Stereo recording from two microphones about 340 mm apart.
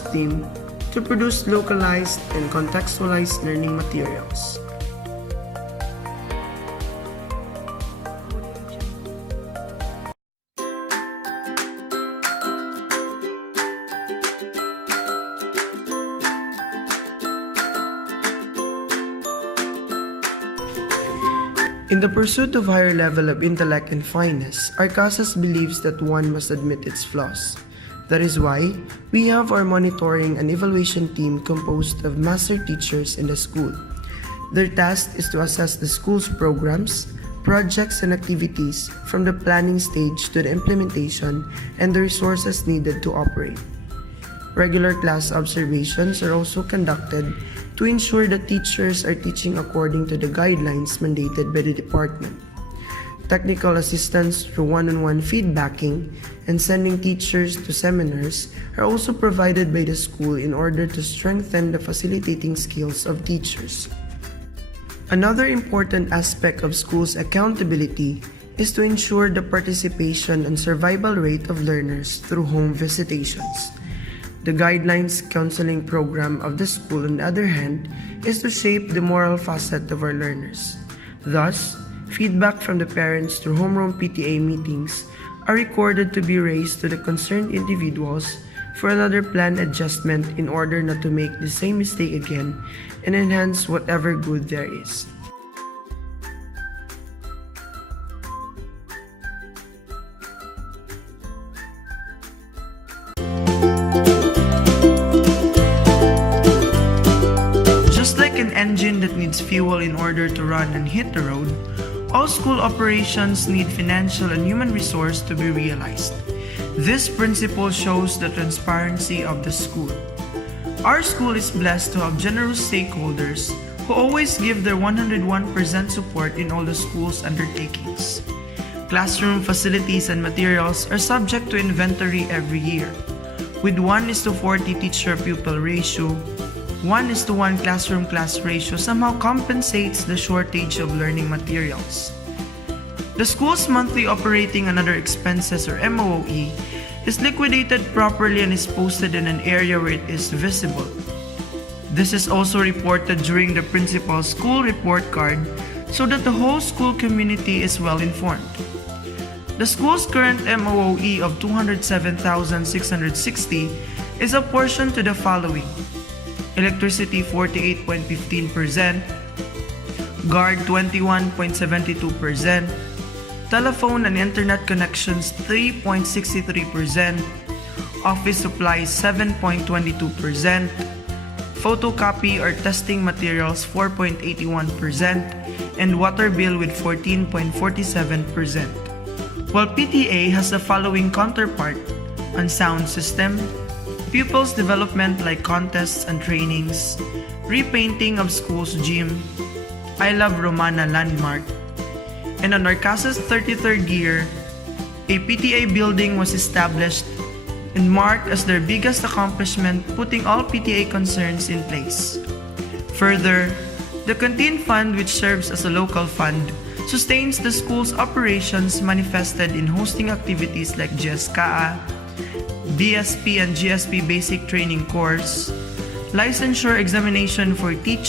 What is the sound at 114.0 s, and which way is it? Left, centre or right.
Speech, centre.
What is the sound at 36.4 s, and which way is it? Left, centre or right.
Speech, right.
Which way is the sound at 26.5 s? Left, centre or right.
Centre.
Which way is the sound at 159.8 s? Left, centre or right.
Centre.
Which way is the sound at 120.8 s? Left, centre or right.
Centre.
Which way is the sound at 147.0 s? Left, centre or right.
Centre.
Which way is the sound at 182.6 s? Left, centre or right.
Centre.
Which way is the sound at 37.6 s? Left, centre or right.
Centre.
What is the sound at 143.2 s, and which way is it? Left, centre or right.
Speech, centre.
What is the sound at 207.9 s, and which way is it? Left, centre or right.
Speech, centre.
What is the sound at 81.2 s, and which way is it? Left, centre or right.
Speech, centre.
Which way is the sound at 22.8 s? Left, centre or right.
Centre.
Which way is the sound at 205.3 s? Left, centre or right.
Centre.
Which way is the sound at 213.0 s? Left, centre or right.
Centre.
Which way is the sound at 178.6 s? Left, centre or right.
Centre.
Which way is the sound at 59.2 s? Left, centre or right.
Centre.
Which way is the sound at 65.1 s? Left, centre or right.
Centre.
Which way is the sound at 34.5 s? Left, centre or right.
Centre.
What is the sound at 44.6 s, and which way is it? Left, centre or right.
Speech, centre.